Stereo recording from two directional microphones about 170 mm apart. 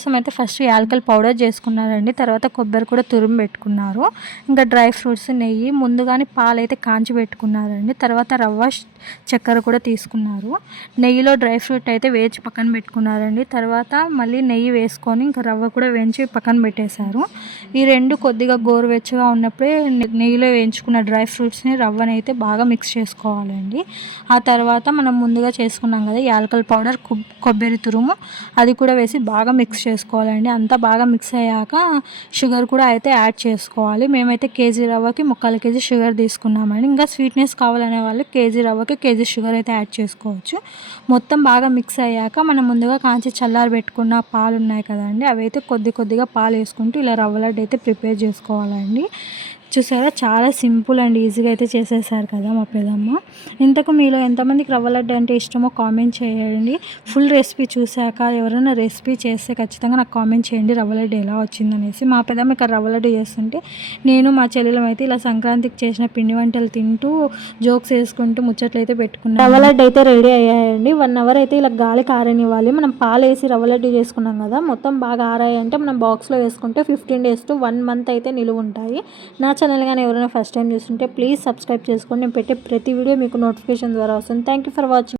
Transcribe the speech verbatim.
కోసం అయితే first యాలకల్ powder చేసుకున్నారండి. తర్వాత కొబ్బరి కూడా తురుము పెట్టుకున్నారు. ఇంకా డ్రై ఫ్రూట్స్, నెయ్యి, ముందుగానే పాలు అయితే కాంచి పెట్టుకున్నారండి. తర్వాత రవ్వ, చక్కెర కూడా తీసుకున్నారు. నెయ్యిలో డ్రై ఫ్రూట్ అయితే వేచి పక్కన పెట్టుకున్నారండి. తర్వాత మళ్ళీ నెయ్యి వేసుకొని ఇంకా రవ్వ కూడా వేయించి పక్కన పెట్టేశారు. ఈ రెండు కొద్దిగా గోరువెచ్చగా ఉన్నప్పుడే నెయ్యిలో వేయించుకున్న డ్రై ఫ్రూట్స్ని, రవ్వని అయితే బాగా మిక్స్ చేసుకోవాలండి. ఆ తర్వాత మనం ముందుగా చేసుకున్నాం కదా యాలకల్ పౌడర్, కొబ్బరి తురుము, అది కూడా వేసి బాగా మిక్స్ చేసుకోవాలండి. అంతా బాగా మిక్స్ అయ్యాక షుగర్ కూడా అయితే యాడ్ చేసుకోవాలి. మేమైతే కేజీ రవ్వకి ముక్కాలు కేజీ షుగర్ తీసుకున్నామండి. ఇంకా స్వీట్నెస్ కావాలనే వాళ్ళు కేజీ రవ్వకి కేజీ షుగర్ అయితే యాడ్ చేసుకోవచ్చు. మొత్తం బాగా మిక్స్ అయ్యాక మనం ముందుగా కాంచి చల్లారి పెట్టుకున్న పాలు ఉన్నాయి కదండి, అవి అయితే కొద్ది కొద్దిగా పాలు వేసుకుంటూ ఇలా రవ్వ లడ్డు అయితే ప్రిపేర్ చేసుకోవాలండి. చూసారా, చాలా సింపుల్ అండ్ ఈజీగా అయితే చేసేసారు కదా మా పెదమ్మ. ఇంతకు మీలో ఎంతమందికి రవ్వ లడ్డు అంటే ఇష్టమో కామెంట్ చేయండి. ఫుల్ రెసిపీ చూశాక ఎవరైనా రెసిపీ చేస్తే ఖచ్చితంగా నాకు కామెంట్ చేయండి రవ్వ లడ్డు ఎలా వచ్చిందనేసి. మా పెదమ్మ ఇక్కడ రవ్వ లడ్డు చేస్తుంటే నేను మా చెల్లెలం అయితే ఇలా సంక్రాంతికి చేసిన పిండి వంటలు తింటూ జోక్స్ వేసుకుంటూ ముచ్చట్లు అయితే పెట్టుకున్నాం. రవ్వ లడ్డు అయితే రెడీ అయ్యాయండి. వన్ అవర్ అయితే ఇలా గాలి కారనివ్వాలి. మనం పాలు వేసి రవ్వ లడ్డు చేసుకున్నాం కదా, మొత్తం బాగా ఆరాయంటే మనం బాక్స్లో వేసుకుంటే fifteen days to one month అయితే నిలువ ఉంటాయి. నా ఛానల్ కానీ ఎవరైనా ఫస్ట్ టైం చూస్తుంటే ప్లీజ్ సబ్స్క్రైబ్ చేసుకోండి. నేను పెట్టే ప్రతి వీడియో మీకు నోటిఫికేషన్ ద్వారా వస్తుంది. Thank you for watching.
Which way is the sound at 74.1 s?
15° right (ahead or behind).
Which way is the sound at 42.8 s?
50° right (ahead or behind).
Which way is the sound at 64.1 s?
45° right (ahead or behind).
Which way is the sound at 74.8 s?
35° right (ahead or behind).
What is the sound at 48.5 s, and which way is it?
A woman's voice, 40° right (ahead or behind).